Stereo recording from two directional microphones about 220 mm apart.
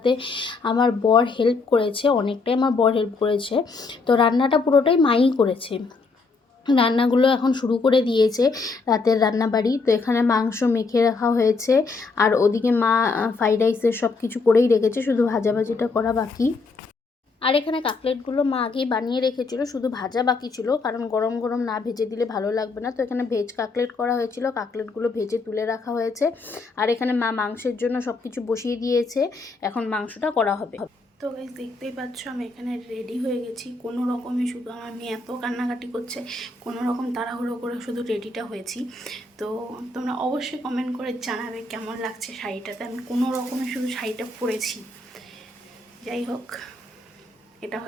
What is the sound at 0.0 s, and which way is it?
Speech, 20° left (ahead or behind).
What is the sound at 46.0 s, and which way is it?
Speech, centre (ahead or behind).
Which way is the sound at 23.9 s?
15° left (ahead or behind).